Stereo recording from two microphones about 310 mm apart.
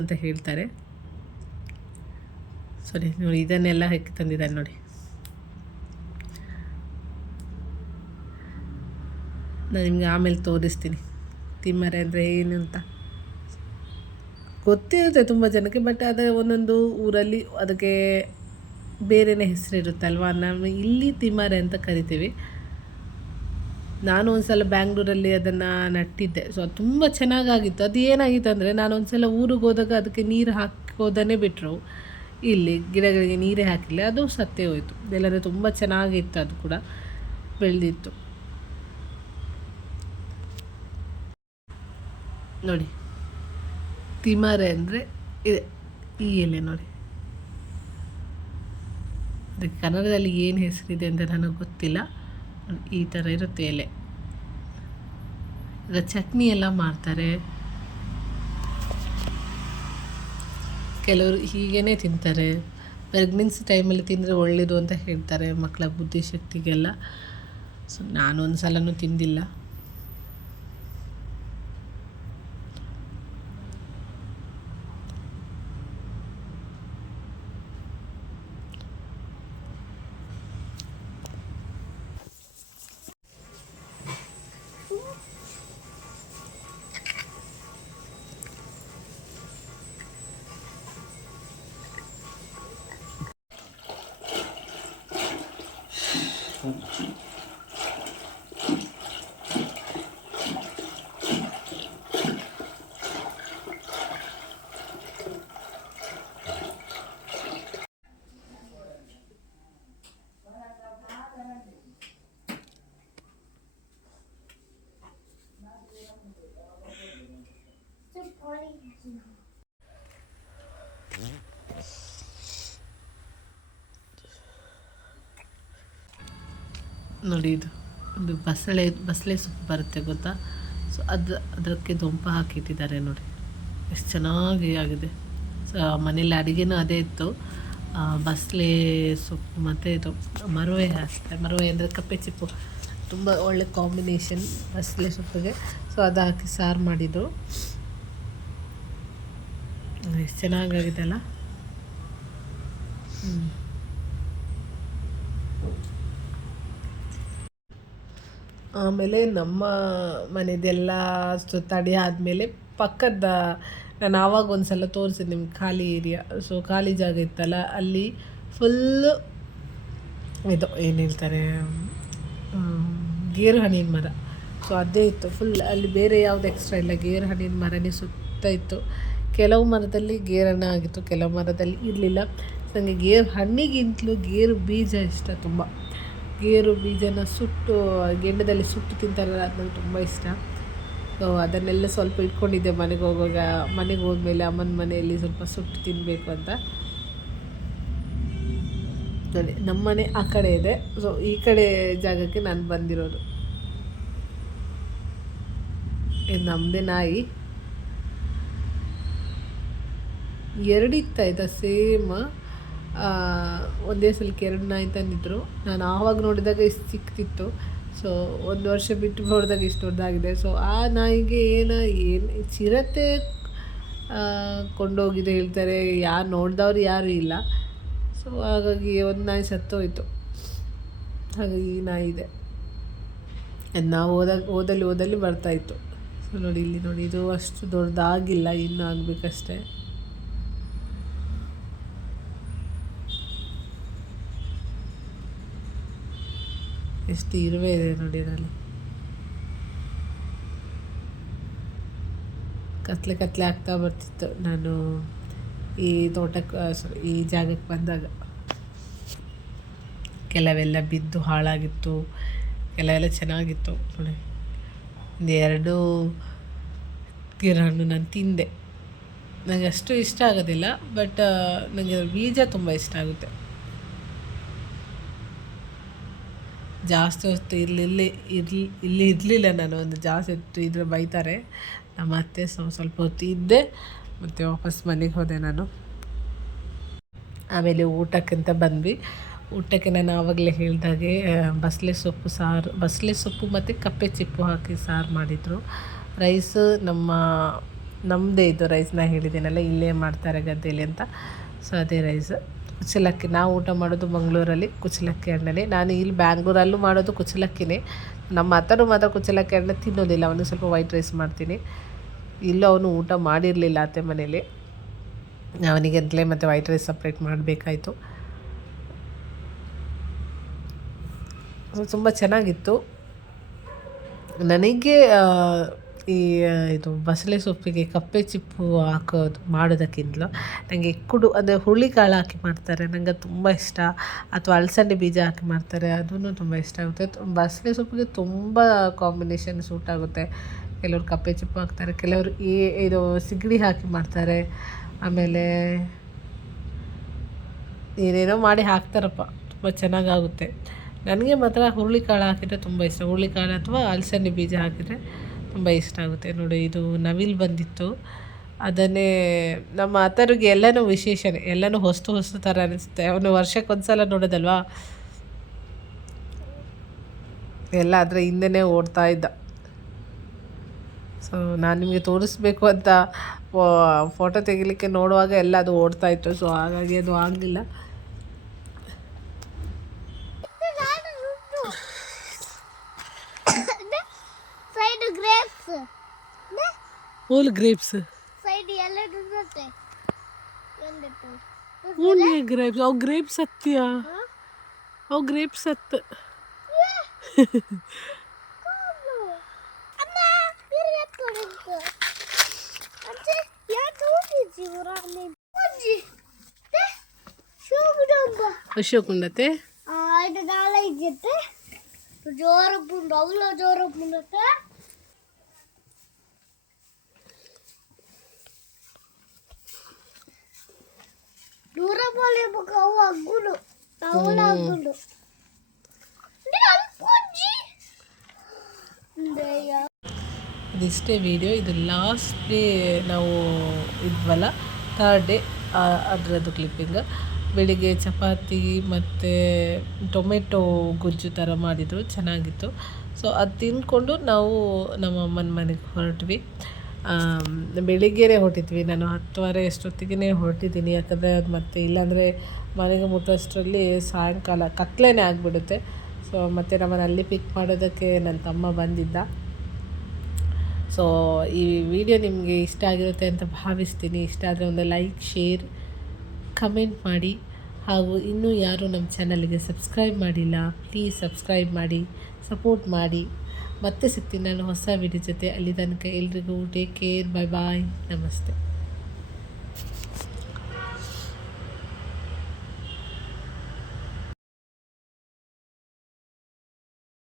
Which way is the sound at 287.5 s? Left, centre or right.
Centre.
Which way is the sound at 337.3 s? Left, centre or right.
Centre.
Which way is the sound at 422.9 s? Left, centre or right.
Left.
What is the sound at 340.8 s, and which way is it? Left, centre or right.
A woman's voice, centre.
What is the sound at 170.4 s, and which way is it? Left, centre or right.
Speech, centre.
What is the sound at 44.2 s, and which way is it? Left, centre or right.
A woman's voice, centre.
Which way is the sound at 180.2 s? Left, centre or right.
Centre.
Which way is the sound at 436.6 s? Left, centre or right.
Right.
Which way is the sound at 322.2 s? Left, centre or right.
Centre.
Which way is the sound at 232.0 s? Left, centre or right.
Centre.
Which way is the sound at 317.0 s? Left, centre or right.
Centre.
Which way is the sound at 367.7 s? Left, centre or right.
Centre.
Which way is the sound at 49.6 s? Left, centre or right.
Centre.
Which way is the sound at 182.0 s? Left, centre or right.
Centre.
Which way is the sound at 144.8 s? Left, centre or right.
Centre.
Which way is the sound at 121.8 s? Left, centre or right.
Centre.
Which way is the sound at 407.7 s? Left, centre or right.
Centre.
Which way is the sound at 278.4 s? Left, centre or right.
Centre.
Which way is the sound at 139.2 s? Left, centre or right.
Centre.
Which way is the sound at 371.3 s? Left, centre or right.
Centre.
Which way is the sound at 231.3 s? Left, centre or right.
Centre.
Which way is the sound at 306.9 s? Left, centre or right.
Centre.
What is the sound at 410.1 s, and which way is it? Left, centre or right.
Child singing, centre.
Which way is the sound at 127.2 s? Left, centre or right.
Centre.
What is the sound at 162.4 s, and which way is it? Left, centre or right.
A woman's voice, centre.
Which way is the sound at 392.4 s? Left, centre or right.
Centre.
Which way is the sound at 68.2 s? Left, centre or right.
Centre.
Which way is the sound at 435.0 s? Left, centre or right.
Right.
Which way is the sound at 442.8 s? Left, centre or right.
Centre.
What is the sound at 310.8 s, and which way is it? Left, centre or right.
Speech, centre.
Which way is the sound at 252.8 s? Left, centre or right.
Centre.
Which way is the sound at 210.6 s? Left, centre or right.
Centre.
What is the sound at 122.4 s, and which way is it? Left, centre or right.
Filing, centre.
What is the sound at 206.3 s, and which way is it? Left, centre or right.
Speech, centre.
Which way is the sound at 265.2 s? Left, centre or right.
Centre.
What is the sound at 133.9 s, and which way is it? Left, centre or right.
Speech, centre.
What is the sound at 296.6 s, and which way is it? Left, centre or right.
Mantra, right.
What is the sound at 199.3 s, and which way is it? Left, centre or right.
Speech, centre.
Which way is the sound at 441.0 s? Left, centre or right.
Centre.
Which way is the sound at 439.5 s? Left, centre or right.
Centre.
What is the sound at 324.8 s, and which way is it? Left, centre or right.
A woman's voice, centre.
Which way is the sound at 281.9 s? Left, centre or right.
Centre.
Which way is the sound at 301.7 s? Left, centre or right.
Centre.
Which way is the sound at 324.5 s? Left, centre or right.
Centre.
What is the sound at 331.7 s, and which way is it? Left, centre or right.
A woman's voice, centre.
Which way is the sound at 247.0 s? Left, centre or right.
Centre.